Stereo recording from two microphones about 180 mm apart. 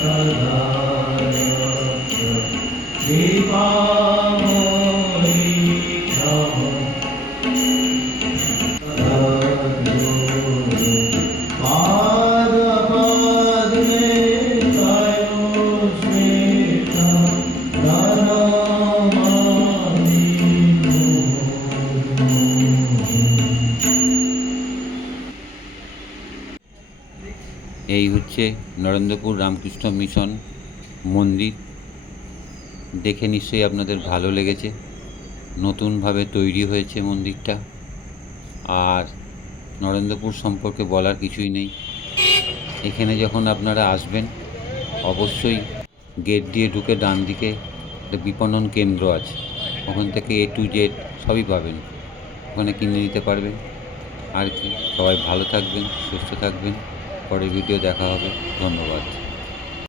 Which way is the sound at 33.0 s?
55° left (ahead or behind).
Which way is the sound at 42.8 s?
50° left (ahead or behind).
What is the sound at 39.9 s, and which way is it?
Speech, 45° left (ahead or behind).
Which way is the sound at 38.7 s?
50° left (ahead or behind).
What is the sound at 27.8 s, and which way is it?
Speech, 60° left (ahead or behind).